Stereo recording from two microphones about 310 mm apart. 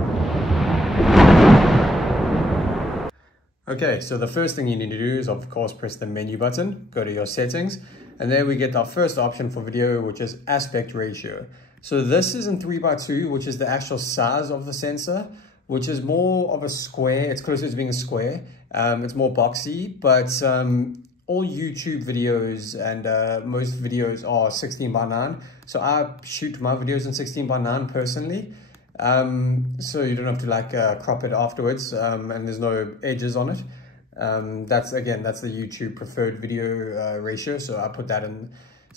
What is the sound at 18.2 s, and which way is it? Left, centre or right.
Speech, left.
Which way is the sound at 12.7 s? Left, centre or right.
Centre.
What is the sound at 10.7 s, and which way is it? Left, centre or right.
Speech, left.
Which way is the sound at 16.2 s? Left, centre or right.
Centre.